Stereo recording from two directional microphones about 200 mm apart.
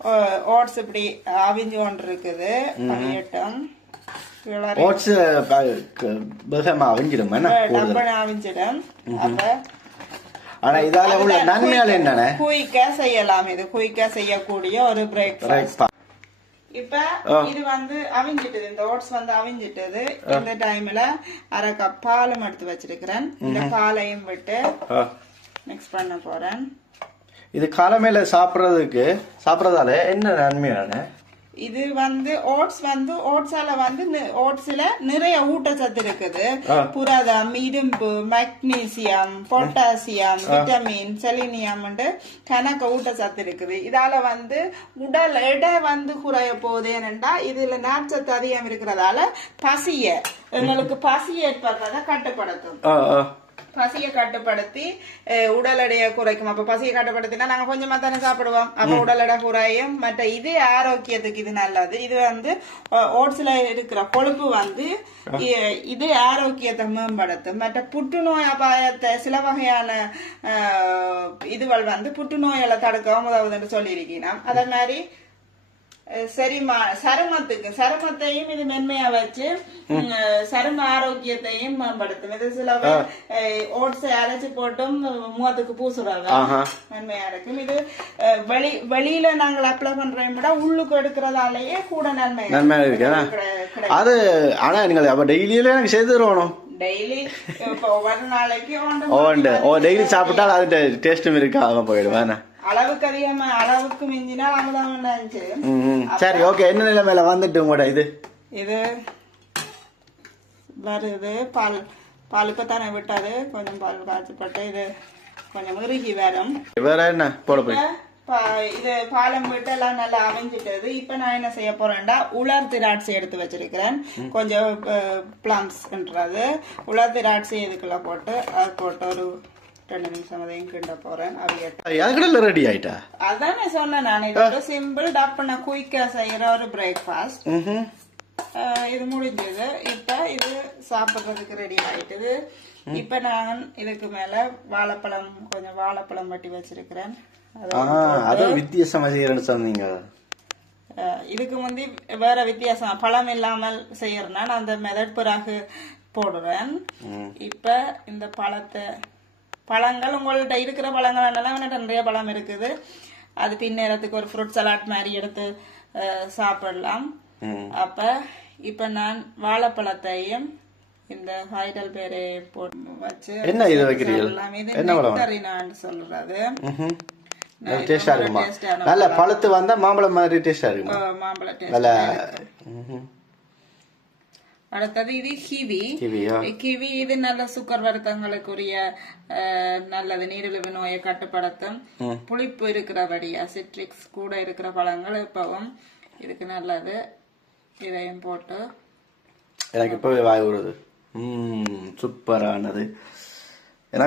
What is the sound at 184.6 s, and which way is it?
Speech, 60° right (ahead or behind).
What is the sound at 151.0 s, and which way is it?
Speech, 35° right (ahead or behind).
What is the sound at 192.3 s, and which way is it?
Speech, 65° right (ahead or behind).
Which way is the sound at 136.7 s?
40° right (ahead or behind).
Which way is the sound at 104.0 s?
40° right (ahead or behind).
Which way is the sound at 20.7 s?
35° right (ahead or behind).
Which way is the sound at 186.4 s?
45° right (ahead or behind).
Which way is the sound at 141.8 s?
40° right (ahead or behind).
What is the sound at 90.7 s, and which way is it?
A woman's voice, 35° right (ahead or behind).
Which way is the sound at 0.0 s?
35° right (ahead or behind).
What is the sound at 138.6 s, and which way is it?
Speech, 45° right (ahead or behind).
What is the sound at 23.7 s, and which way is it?
A woman's voice, 35° right (ahead or behind).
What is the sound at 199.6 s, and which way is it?
Speech, centre (ahead or behind).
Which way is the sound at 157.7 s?
40° right (ahead or behind).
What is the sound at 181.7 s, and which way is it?
Speech, centre (ahead or behind).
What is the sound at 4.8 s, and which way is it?
Speech, 5° left (ahead or behind).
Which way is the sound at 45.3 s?
35° right (ahead or behind).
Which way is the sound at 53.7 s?
45° right (ahead or behind).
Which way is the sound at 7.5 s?
35° right (ahead or behind).